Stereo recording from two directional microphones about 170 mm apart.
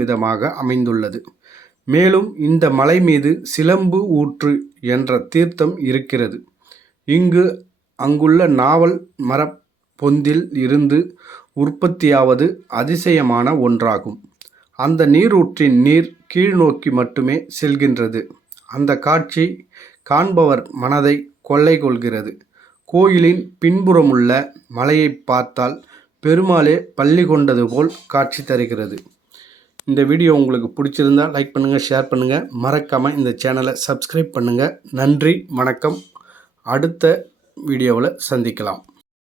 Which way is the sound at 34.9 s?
10° right (ahead or behind).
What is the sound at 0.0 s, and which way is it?
Speech, 15° right (ahead or behind).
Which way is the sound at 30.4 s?
10° right (ahead or behind).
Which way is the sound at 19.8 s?
20° right (ahead or behind).